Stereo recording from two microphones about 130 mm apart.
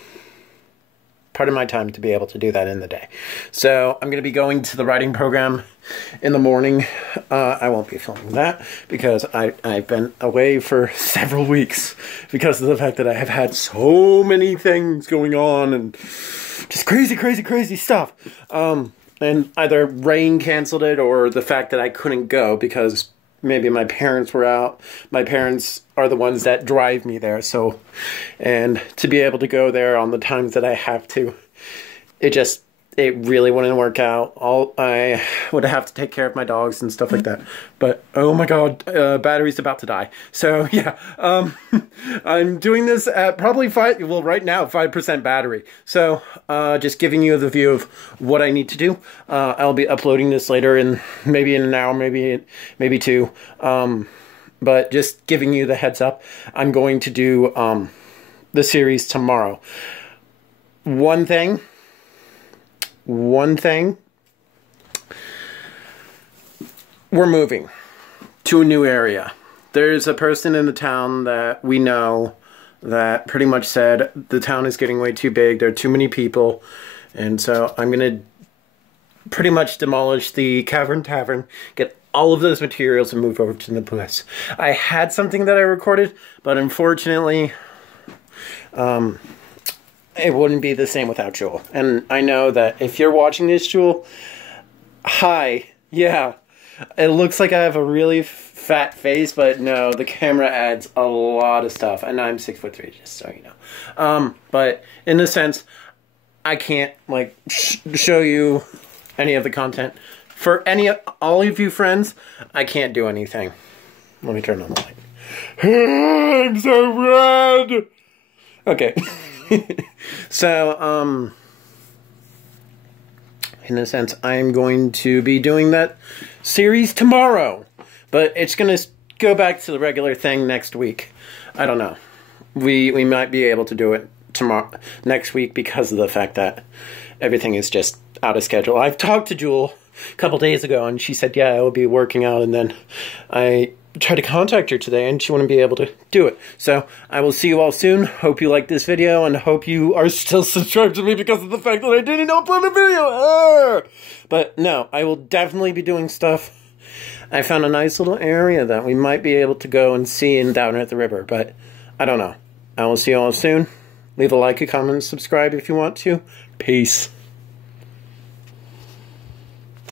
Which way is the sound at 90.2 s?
20° left (ahead or behind).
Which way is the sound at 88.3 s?
20° left (ahead or behind).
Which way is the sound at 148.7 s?
15° left (ahead or behind).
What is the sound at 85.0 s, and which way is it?
Speech, 15° left (ahead or behind).